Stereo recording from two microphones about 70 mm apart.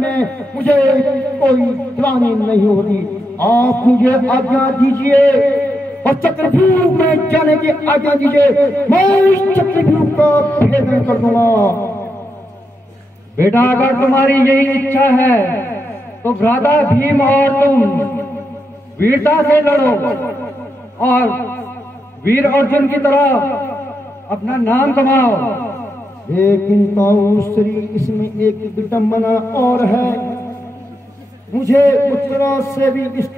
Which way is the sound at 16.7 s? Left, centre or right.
Left.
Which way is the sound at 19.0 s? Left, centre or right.
Left.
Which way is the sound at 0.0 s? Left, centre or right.
Left.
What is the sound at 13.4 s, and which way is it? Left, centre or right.
A man's voice, left.